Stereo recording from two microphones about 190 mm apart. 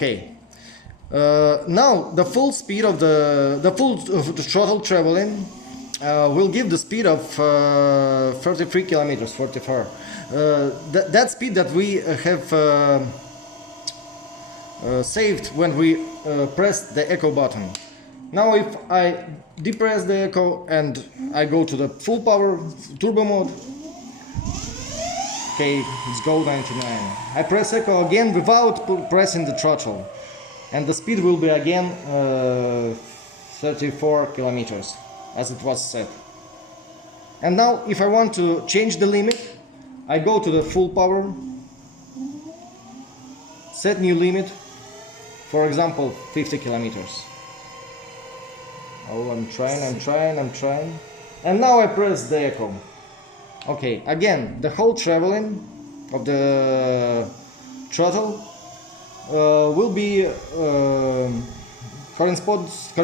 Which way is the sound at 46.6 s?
55° left (ahead or behind).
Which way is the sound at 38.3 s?
90° left.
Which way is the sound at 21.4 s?
90° left.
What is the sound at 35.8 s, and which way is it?
Speech, 80° left.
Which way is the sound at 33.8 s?
35° left (ahead or behind).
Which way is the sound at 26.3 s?
50° left (ahead or behind).